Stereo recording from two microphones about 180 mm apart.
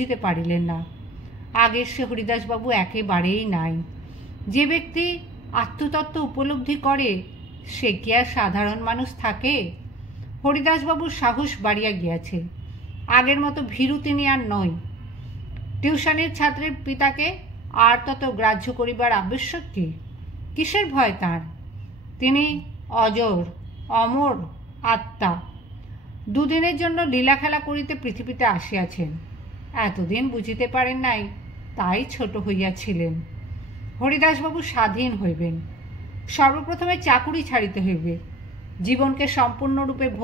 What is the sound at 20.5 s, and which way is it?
A woman's voice, 45° left (ahead or behind).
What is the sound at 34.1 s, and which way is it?
A woman's voice, 45° left (ahead or behind).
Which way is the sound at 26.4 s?
45° left (ahead or behind).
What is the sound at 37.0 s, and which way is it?
A woman's voice, 45° left (ahead or behind).